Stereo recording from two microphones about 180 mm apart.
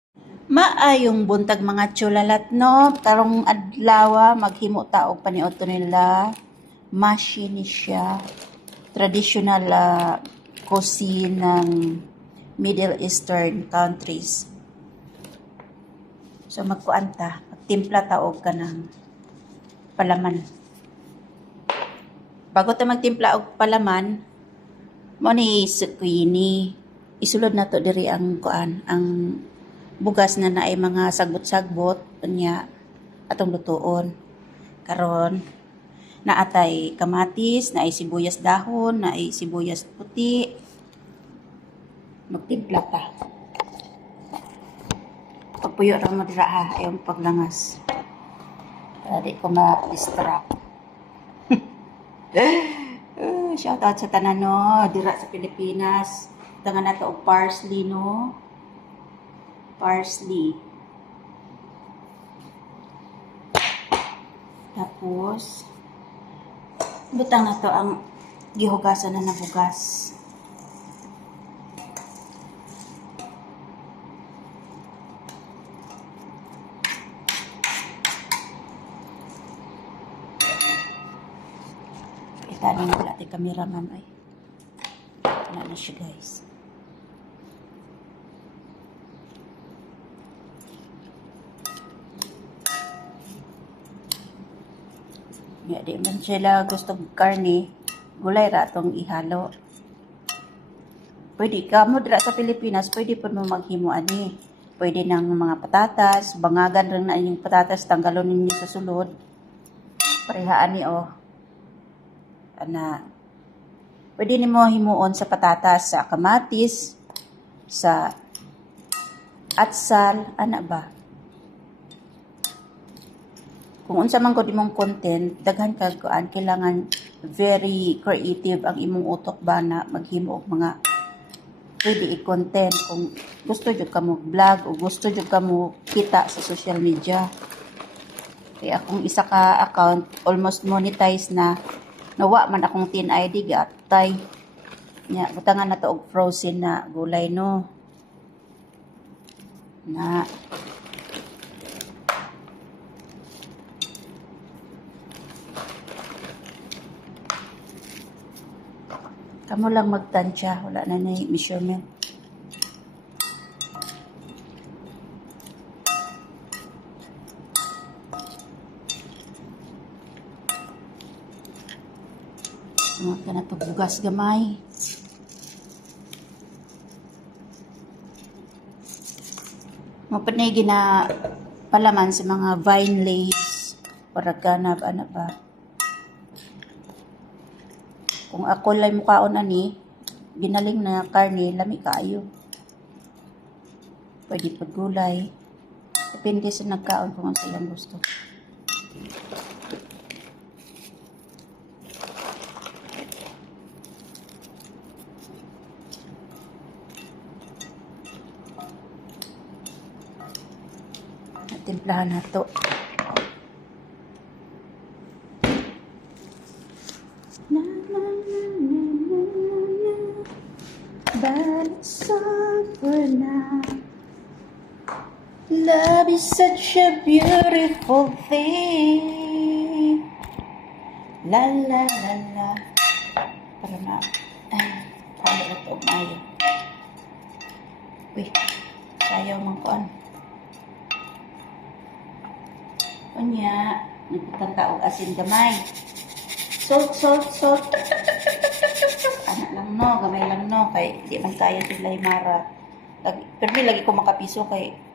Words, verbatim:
Maayong buntag mga chulalat no, tarong adlaw maghimo ta og paniudto nila machine siya, traditional uh, cuisine ng Middle Eastern countries. So magkuan ta, magtimpla ta og kanang palaman. Bago ta magtimpla og palaman, mo ni zucchini, isulod na to diri ang kuan, ang bugas na naay mga sagbot-sagbot nya atong lutuon. Karon naatay kamatis, naay sibuyas dahon, naay sibuyas puti. Magtimpla ta. Pagpuyo ra mo dira ha, ayong paglangas. Para di ko ma-distract. uh, shout out sa tanan no, dira sa Pilipinas. Tangan nato og parsley no. Parsley. Tapos butang na to ang gihugasan na nabugas. Kita na wala ti cameraman ay. Wala na siya guys. Ya, di man sila gusto karne, gulay ra itong ihalo. Pwede ka mo dira sa Pilipinas, pwede po mo maghimo ani. Pwede ng mga patatas, bangagan rin na yung patatas, tanggalon ninyo sa sulod. Parehaan ni oh. Ana. Pwede ni mo himuon sa patatas, sa kamatis, sa atsal, ana ba? Kung unsa man ko dimong content, daghan kag kuan, kailangan very creative ang imong utok ba na maghimo og mga pwede i-content. Kung gusto jud ka mo vlog o gusto jud ka mo kita sa social media. Kaya akong isa ka account almost monetized na, nawa man akong tin I D gatay. Nya butangan na to og frozen na gulay no. Na kamo lang magtansya, wala na na yung measurement. Mga ka na ito bugas gamay. Mapanay gina palaman sa mga vine leaves para ganap, ano ba? Kung ako lay mukaon ani, ginaling na karne, lami kaayo. Pwede pag gulay. Depende sa nagkaon kung ang silang gusto. Timplahan na to. But it's over now. Love is such a beautiful thing. La la la la. Para na. Para na ito mayo. Uy. Sayaw mang kuan. Kanya. Nagputang og asin gamay. Salt, salt, salt. Anak lang no, gamay lang no, kay di man kaya sila mara. Lagi, pero lagi ko makapiso kay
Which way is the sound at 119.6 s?
15° right (ahead or behind).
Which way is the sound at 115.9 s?
15° right (ahead or behind).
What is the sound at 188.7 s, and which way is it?
A woman's voice, 20° right (ahead or behind).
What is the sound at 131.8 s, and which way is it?
A woman's voice, 15° right (ahead or behind).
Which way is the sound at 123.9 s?
15° right (ahead or behind).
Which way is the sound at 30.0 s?
10° right (ahead or behind).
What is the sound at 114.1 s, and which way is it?
Speech, 15° right (ahead or behind).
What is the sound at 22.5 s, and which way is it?
A woman's voice, 5° right (ahead or behind).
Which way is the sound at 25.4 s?
5° right (ahead or behind).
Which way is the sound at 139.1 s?
25° right (ahead or behind).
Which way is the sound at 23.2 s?
Centre (ahead or behind).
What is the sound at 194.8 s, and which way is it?
A woman's voice, 20° right (ahead or behind).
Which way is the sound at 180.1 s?
25° right (ahead or behind).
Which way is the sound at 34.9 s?
10° right (ahead or behind).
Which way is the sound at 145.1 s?
20° right (ahead or behind).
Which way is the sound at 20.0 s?
5° right (ahead or behind).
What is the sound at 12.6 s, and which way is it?
A woman's voice, 20° right (ahead or behind).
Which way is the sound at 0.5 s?
5° left (ahead or behind).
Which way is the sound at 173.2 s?
30° right (ahead or behind).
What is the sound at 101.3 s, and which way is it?
Speech, 15° right (ahead or behind).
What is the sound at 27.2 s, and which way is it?
A woman's voice, 15° right (ahead or behind).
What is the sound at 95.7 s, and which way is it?
Speech, 10° right (ahead or behind).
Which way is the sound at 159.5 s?
15° right (ahead or behind).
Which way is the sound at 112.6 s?
10° right (ahead or behind).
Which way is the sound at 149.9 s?
15° right (ahead or behind).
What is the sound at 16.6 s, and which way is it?
A woman's voice, 10° right (ahead or behind).